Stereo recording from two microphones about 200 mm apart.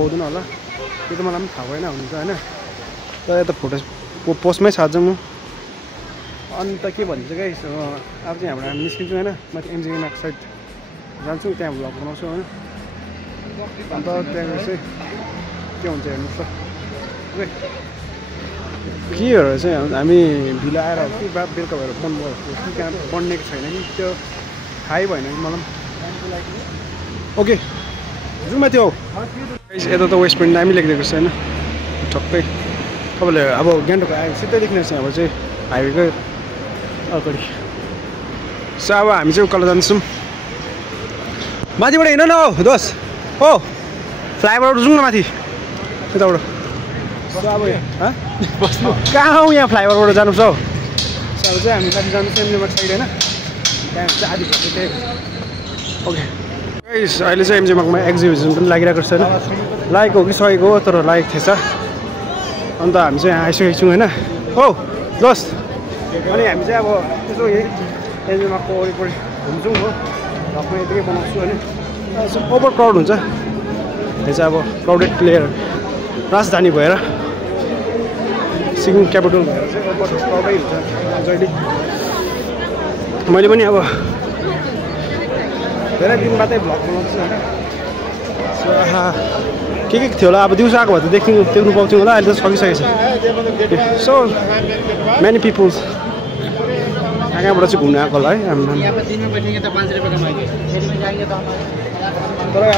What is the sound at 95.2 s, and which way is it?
Speech, 10° right (ahead or behind).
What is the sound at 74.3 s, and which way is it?
Speech, centre (ahead or behind).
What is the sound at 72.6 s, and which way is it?
Speech, centre (ahead or behind).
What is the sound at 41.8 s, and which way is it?
Speech, 15° left (ahead or behind).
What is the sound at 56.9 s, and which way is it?
Speech, centre (ahead or behind).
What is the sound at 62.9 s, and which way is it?
Speech, centre (ahead or behind).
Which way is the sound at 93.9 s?
5° left (ahead or behind).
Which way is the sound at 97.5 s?
Centre (ahead or behind).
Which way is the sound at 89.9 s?
Centre (ahead or behind).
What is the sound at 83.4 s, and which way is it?
Speech, 10° right (ahead or behind).